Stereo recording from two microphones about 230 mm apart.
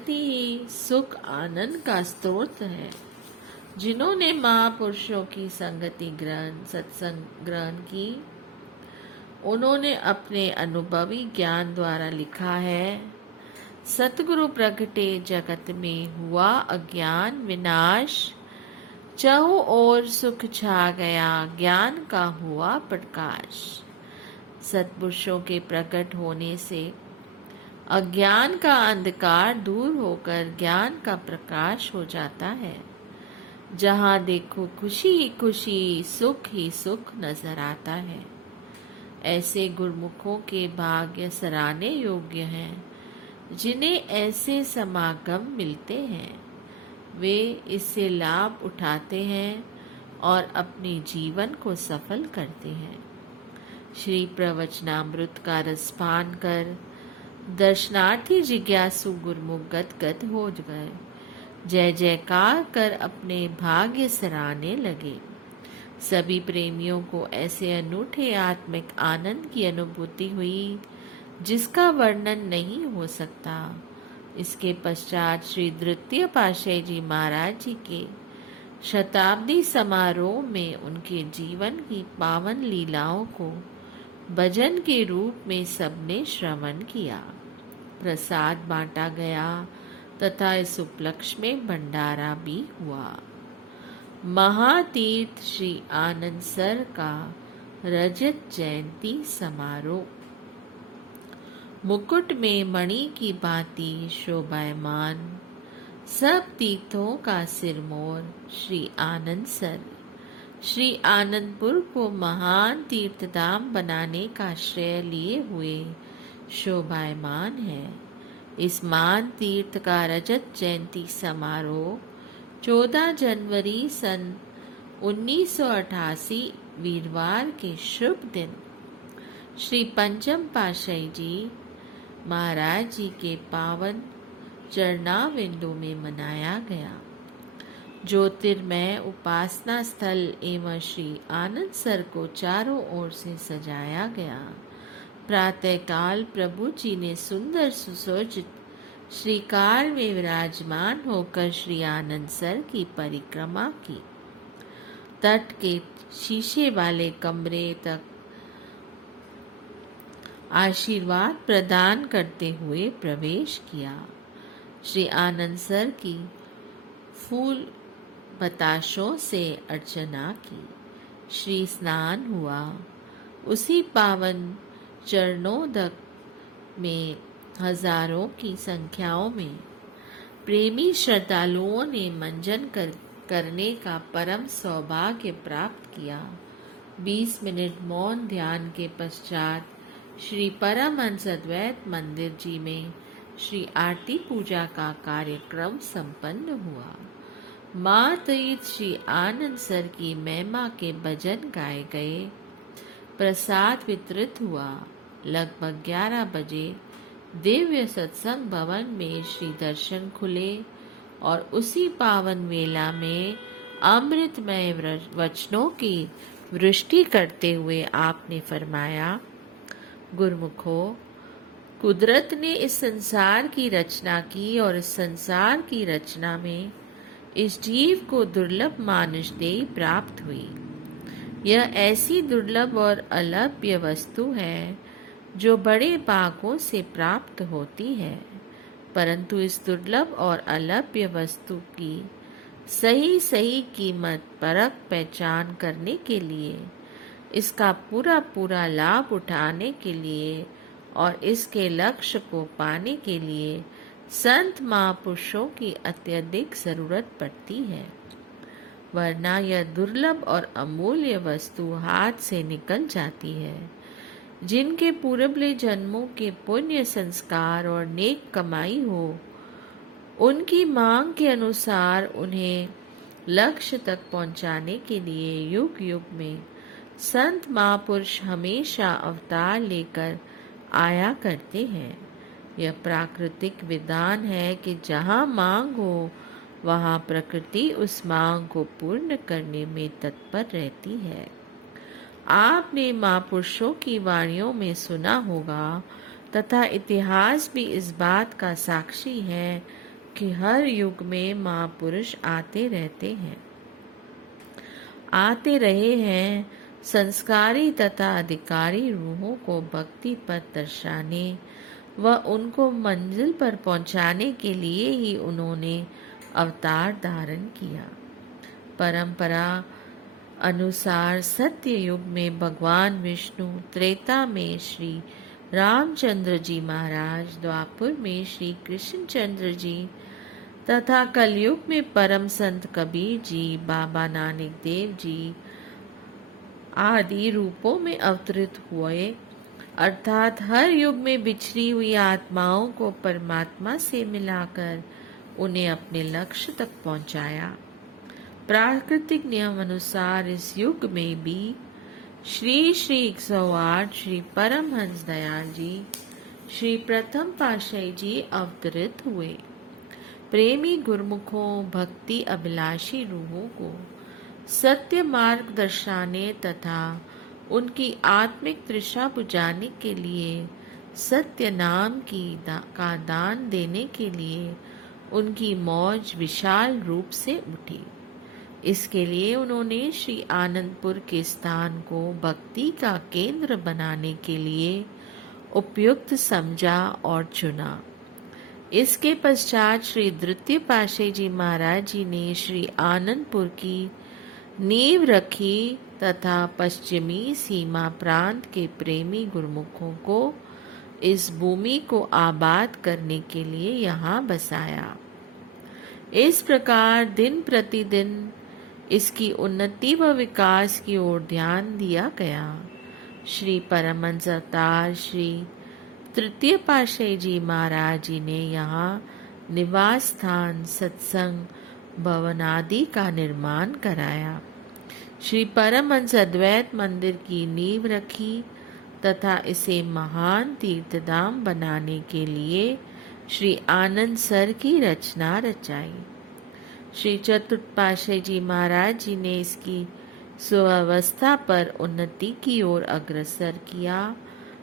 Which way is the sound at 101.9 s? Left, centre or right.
Right.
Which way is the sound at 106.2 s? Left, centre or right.
Right.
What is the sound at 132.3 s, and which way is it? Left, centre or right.
A woman's voice, right.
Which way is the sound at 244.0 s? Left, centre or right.
Right.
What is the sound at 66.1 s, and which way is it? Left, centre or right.
A woman's voice, right.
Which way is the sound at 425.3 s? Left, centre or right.
Right.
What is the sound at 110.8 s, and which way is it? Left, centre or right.
Speech, right.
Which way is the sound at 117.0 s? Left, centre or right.
Right.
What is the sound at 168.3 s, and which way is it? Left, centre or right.
A woman's voice, right.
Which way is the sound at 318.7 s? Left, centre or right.
Right.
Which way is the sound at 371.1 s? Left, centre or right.
Right.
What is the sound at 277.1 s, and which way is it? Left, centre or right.
A woman's voice, right.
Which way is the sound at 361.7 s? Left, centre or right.
Right.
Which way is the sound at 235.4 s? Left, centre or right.
Right.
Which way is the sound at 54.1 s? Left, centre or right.
Right.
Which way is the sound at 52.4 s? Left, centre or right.
Right.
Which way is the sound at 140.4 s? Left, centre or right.
Right.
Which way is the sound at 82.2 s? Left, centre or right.
Right.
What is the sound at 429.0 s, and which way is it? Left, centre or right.
A woman's voice, right.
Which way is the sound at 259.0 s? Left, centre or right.
Right.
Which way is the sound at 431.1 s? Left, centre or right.
Right.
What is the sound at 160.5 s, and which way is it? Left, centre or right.
Speech, right.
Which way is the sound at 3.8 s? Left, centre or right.
Right.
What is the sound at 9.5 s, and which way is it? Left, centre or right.
Speech, right.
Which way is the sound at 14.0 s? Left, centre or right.
Right.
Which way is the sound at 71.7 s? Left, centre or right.
Right.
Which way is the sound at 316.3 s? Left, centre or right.
Right.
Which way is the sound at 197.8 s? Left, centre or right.
Right.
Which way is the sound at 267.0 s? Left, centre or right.
Right.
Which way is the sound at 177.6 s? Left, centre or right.
Right.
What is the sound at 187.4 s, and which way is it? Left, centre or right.
A woman's voice, right.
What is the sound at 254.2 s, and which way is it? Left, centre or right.
A woman's voice, right.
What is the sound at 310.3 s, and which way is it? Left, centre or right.
A woman's voice, right.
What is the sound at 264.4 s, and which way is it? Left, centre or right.
A woman's voice, right.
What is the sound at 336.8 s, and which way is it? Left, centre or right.
A woman's voice, right.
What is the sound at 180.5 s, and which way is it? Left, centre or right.
A woman's voice, right.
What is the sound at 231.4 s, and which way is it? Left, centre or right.
A woman's voice, right.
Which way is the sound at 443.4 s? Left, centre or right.
Right.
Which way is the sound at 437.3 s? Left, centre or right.
Right.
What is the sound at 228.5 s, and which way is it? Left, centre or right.
A woman's voice, right.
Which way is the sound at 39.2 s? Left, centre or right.
Right.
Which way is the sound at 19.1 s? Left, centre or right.
Right.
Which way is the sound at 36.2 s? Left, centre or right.
Right.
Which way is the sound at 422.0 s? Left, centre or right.
Right.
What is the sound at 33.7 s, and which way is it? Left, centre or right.
A woman's voice, right.